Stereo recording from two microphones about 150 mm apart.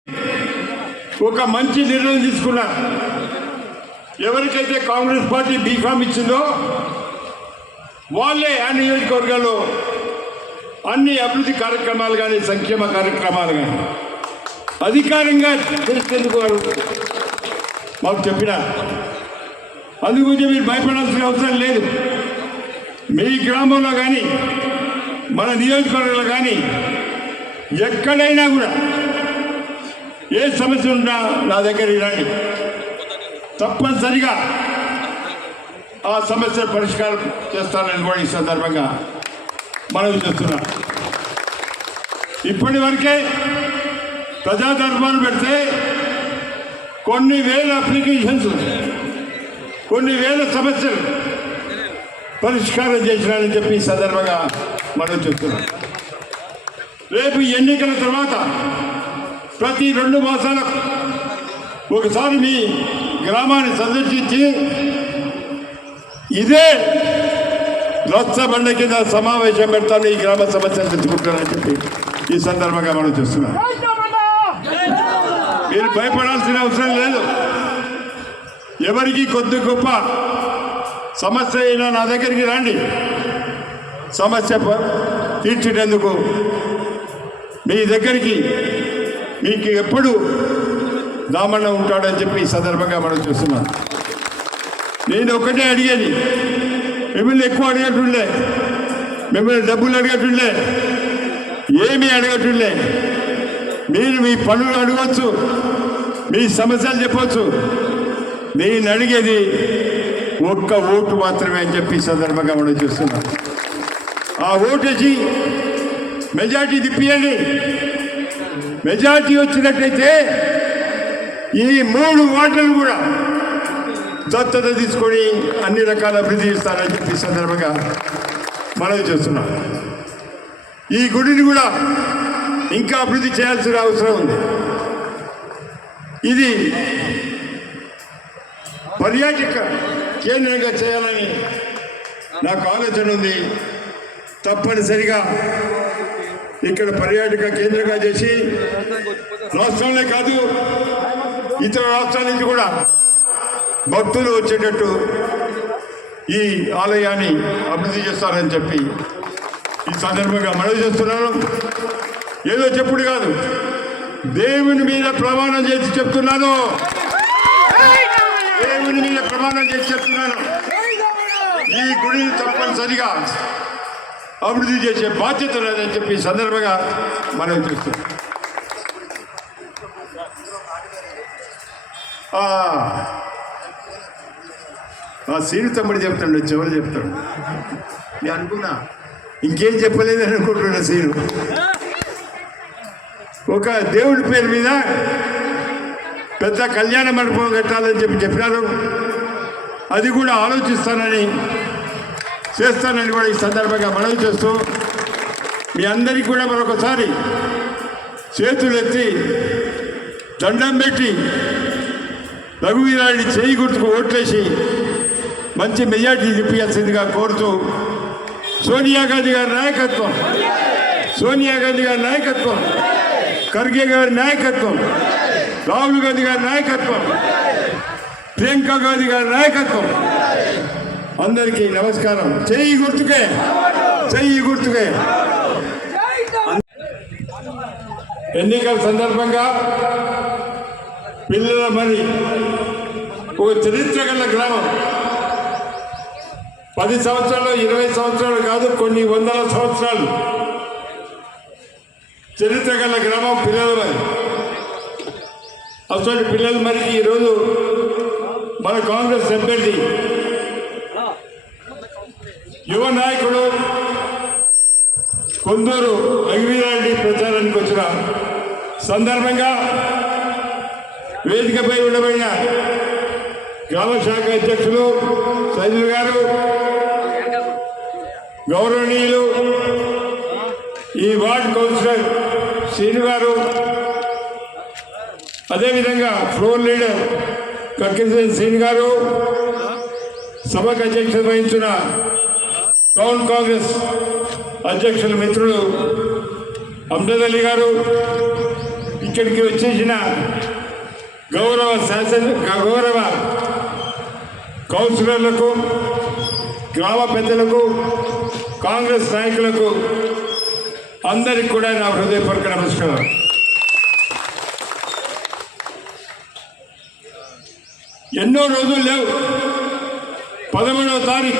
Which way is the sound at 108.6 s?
Centre (ahead or behind).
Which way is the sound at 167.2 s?
30° right (ahead or behind).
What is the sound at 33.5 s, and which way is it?
A man's voice, centre (ahead or behind).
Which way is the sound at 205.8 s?
Centre (ahead or behind).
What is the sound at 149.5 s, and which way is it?
A man's voice, 60° left (ahead or behind).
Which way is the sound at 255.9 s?
5° right (ahead or behind).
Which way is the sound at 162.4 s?
5° right (ahead or behind).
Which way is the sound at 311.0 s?
5° right (ahead or behind).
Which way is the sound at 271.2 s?
35° right (ahead or behind).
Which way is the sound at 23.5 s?
Centre (ahead or behind).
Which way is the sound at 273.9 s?
50° right (ahead or behind).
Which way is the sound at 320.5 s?
10° right (ahead or behind).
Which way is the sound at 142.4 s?
65° left (ahead or behind).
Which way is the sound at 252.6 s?
10° right (ahead or behind).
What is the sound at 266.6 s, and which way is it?
A man's voice, 10° right (ahead or behind).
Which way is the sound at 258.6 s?
10° right (ahead or behind).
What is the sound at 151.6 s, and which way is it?
A man's voice, 25° left (ahead or behind).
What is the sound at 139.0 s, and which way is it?
A man's voice, 15° left (ahead or behind).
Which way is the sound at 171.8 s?
5° right (ahead or behind).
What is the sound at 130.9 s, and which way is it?
A man's voice, centre (ahead or behind).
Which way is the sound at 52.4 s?
5° right (ahead or behind).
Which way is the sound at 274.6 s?
15° right (ahead or behind).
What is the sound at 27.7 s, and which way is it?
A man's voice, centre (ahead or behind).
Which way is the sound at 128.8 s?
Centre (ahead or behind).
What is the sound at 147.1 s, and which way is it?
A man's voice, 90° left.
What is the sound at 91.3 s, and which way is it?
A man's voice, centre (ahead or behind).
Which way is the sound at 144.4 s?
90° left.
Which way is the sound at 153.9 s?
Centre (ahead or behind).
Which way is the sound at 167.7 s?
75° right (ahead or behind).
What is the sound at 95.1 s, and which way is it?
A man's voice, 5° left (ahead or behind).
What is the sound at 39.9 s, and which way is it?
A man's voice, centre (ahead or behind).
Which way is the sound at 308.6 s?
10° right (ahead or behind).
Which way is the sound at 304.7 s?
10° right (ahead or behind).